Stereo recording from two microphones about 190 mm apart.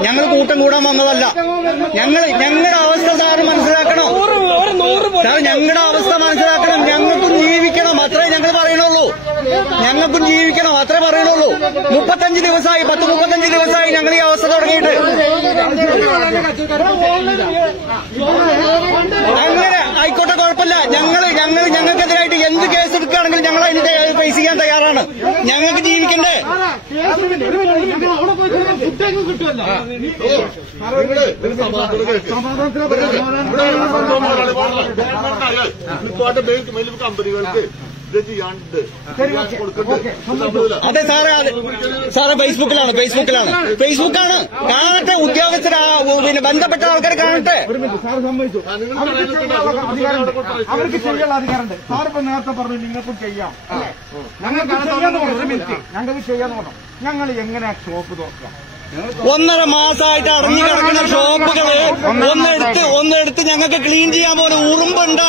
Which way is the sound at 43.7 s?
45° left (ahead or behind).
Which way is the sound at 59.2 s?
30° left (ahead or behind).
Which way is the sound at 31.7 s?
15° left (ahead or behind).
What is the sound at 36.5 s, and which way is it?
A man's voice, 15° left (ahead or behind).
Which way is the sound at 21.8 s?
50° left (ahead or behind).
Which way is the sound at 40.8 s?
45° left (ahead or behind).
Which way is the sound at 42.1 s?
30° left (ahead or behind).